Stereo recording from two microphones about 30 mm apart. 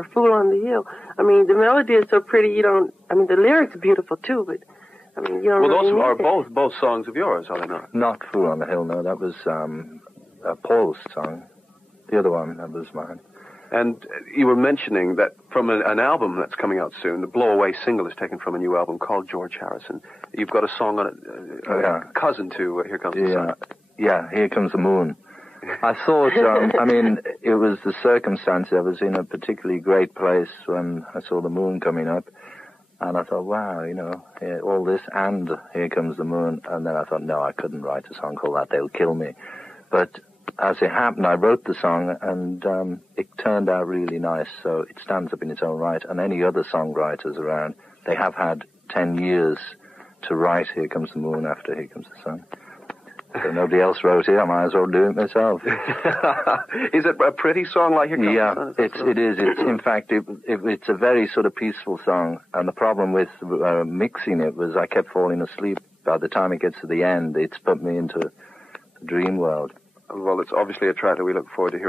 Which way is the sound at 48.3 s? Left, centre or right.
Centre.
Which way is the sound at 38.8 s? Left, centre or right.
Left.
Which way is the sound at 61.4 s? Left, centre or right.
Centre.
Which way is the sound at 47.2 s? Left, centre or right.
Left.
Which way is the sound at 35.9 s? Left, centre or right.
Left.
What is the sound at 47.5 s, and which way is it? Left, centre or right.
Speech, centre.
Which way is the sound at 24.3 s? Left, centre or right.
Left.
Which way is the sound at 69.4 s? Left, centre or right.
Centre.